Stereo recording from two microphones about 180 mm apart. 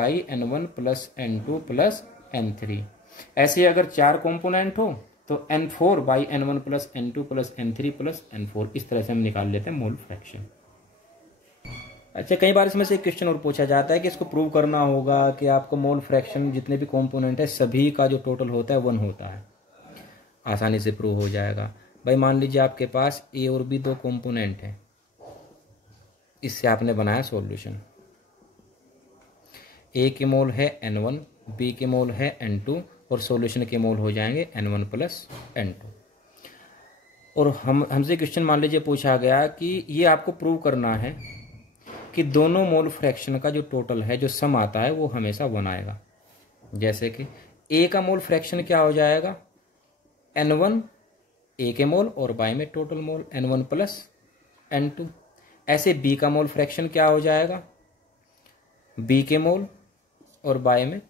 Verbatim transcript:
I N one plus N two plus N three. ऐसे अगर चार कंपोनेंट हो तो N four by N one plus N two plus N three plus N four, इस तरह से हम निकाल लेते हैं मोल फ्रैक्शन। अच्छा, कई बार इसमें से एक क्वेश्चन और पूछा जाता है कि इसको प्रूव करना होगा कि आपको मोल फ्रैक्शन जितने भी कंपोनेंट है सभी का जो टोटल होता है वन होता है। आसानी से प्रूव हो जाएगा। भाई मान लीजिए आपके पास ए और बी दो कंपोनेंट है, इससे आपने बनाया सॉल्यूशन। ए के मोल है एन वन, बी के मोल है एन टू और सॉल्यूशन के मोल हो जाएंगे N one plus N to. और हम हमसे क्वेश्चन मान लीजिए पूछा गया कि ये आपको प्रूव करना है कि दोनों मोल फ्रैक्शन का जो टोटल है, जो सम आता है, वो हमेशा वन आएगा। जैसे कि ए का मोल फ्रैक्शन क्या हो जाएगा, एन वन ए के मोल और बाई में total mole N one plus N to. ऐसे बी का मोल फ्रैक्शन क्या हो जाएगा, बी के मोल और बाई में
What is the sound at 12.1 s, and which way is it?
Speech, 45° left (ahead or behind).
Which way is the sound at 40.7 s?
50° left (ahead or behind).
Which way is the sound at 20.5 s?
55° left (ahead or behind).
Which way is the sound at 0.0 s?
55° left (ahead or behind).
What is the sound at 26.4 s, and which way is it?
Speech, 55° left (ahead or behind).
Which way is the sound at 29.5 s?
55° left (ahead or behind).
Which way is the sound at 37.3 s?
50° left (ahead or behind).